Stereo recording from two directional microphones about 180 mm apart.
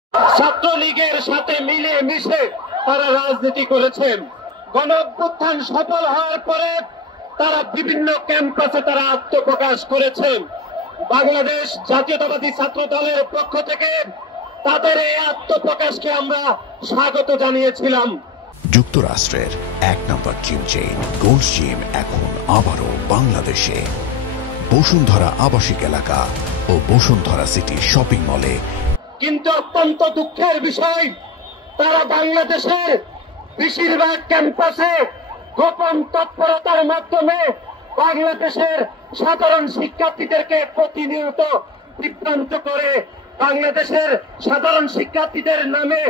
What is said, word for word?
ছাত্রলীগের সাথে মিলে মিশে তারা রাজনীতি করেছেন। গণ অভ্যুত্থান সফল হওয়ার পরে তারা বিভিন্ন ক্যাম্পাসে তারা আত্মপ্রকাশ করেছেন। বাংলাদেশ জাতীয়তাবাদী ছাত্র দলের পক্ষ থেকে তাদের এই আত্মপ্রকাশকে আমরা স্বাগত জানিয়েছিলাম। যুক্তরাষ্ট্রের এক নম্বর জিম চেইন গোল্ড জিম এখন আবারও বাংলাদেশে। বসুন্ধরা আবাসিক এলাকা ও বসুন্ধরা সিটি শপিং মলে। কিন্তু অত্যন্ত দুঃখের বিষয়, তারা বাংলাদেশের বেশিরভাগ ক্যাম্পাসে গোপন তৎপরতার মাধ্যমে বাংলাদেশের সাধারণ শিক্ষার্থীদেরকে প্রতিনিয়ত বিভ্রান্ত করে বাংলাদেশের সাধারণ শিক্ষার্থীদের নামে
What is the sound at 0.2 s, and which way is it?
Speech, 25° right (ahead or behind).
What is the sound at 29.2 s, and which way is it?
Speech, 25° right (ahead or behind).